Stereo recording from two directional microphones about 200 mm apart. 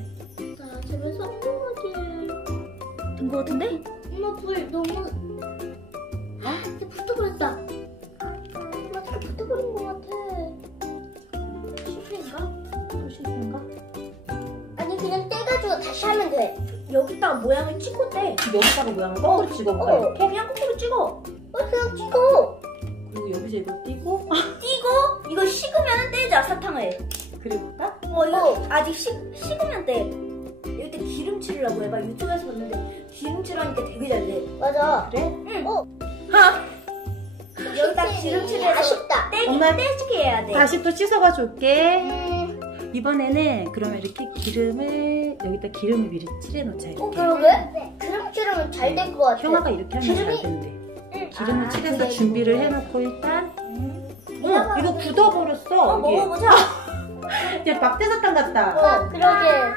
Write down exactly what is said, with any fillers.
자, 제발 성공하게. 된 거 같은데? 엄마 불 너무 아, 이제 붙어버렸다. 엄마 잘 붙어버린 거 같아. 실패인가? 또 실패인가? 아니 그냥 떼가지고 다시 하면 돼. 여기다가 모양을 찍고 떼. 여기다가 모양을 거꾸로 어, 찍어볼까? 어. 이렇게? 그냥 거꾸로 찍어. 어, 그냥 찍어. 그리고 여기서 이거 띄고 띄고 이거 식으면 떼자, 사탕을. 그래볼까? 어, 이거 어. 아직 식, 식으면 떼. 여기다 기름칠이라고 해봐. 유튜브에서 봤는데 기름칠하니까 되게 잘 돼. 맞아. 그래? 응. 어. 하! 여기다 기름칠을 해서 아쉽다. 떼기, 떼지게 해야 돼. 다시 또 씻어가지고 올게. 음. 이번에는 그러면 이렇게 기름을 여기다 기름을 미리 칠해놓자. 이렇게. 어, 그러게? 네. 기름 칠하면 잘 될 것 같아. 형아가 이렇게 하면 기름이... 잘 되는데. 응. 기름을 아, 칠해서 그래. 준비를 해놓고 일단 음. 어, 이거 굳어버렸어. 어, 먹어보자. 이제 막대사탕 같다. 어, 그러게.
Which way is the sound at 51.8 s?
50° right (ahead or behind).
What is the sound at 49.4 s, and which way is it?
Speech, 45° right (ahead or behind).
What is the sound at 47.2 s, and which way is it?
A child's voice, 15° left (ahead or behind).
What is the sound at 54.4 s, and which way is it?
Speech, 45° right (ahead or behind).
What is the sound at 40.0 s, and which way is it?
Music, 10° right (ahead or behind).